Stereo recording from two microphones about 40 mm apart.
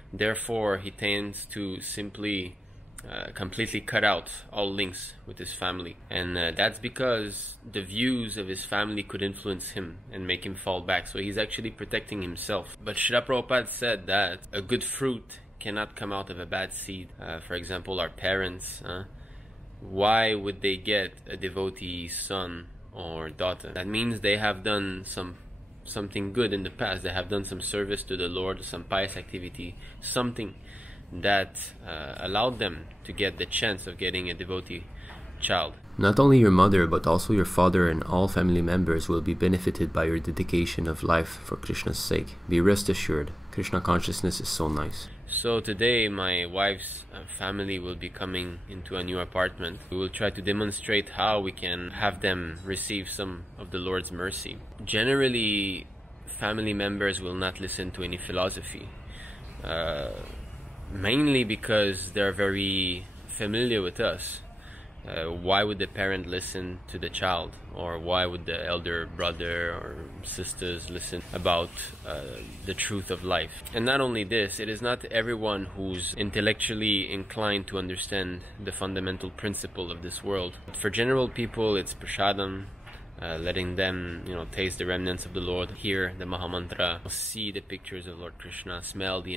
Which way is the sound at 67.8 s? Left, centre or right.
Right.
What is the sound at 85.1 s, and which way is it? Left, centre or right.
Speech, right.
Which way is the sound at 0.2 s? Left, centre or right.
Right.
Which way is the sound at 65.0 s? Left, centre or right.
Right.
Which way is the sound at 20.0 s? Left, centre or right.
Right.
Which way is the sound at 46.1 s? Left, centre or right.
Right.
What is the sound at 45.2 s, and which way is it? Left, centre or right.
Speech, right.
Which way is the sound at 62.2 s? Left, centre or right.
Right.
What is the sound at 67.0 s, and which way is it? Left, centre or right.
Speech, right.